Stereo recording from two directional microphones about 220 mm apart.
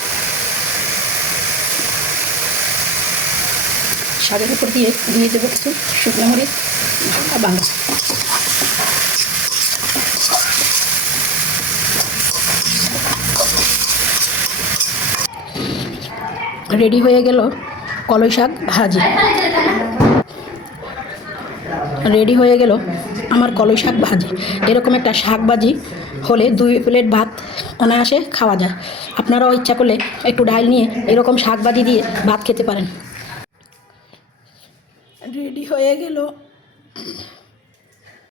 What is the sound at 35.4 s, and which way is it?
A woman's voice, 25° left (ahead or behind).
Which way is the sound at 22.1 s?
25° left (ahead or behind).